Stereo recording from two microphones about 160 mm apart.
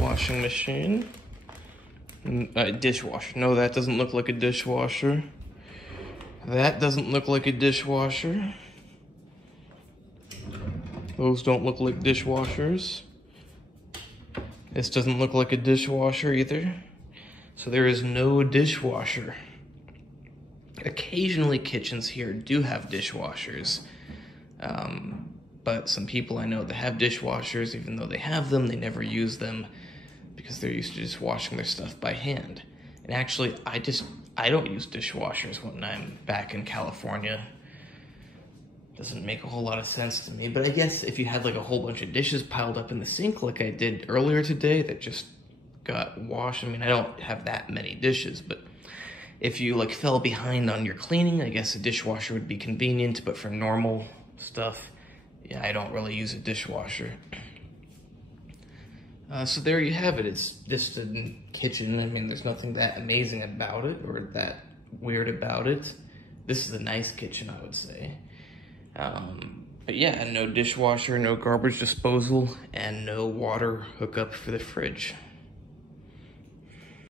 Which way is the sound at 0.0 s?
Centre (ahead or behind).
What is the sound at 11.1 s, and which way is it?
Speech, 5° left (ahead or behind).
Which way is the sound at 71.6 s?
15° right (ahead or behind).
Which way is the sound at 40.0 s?
20° left (ahead or behind).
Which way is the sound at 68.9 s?
20° right (ahead or behind).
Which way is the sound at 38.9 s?
5° right (ahead or behind).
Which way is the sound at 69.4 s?
35° right (ahead or behind).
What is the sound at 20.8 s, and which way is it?
Speech, 5° left (ahead or behind).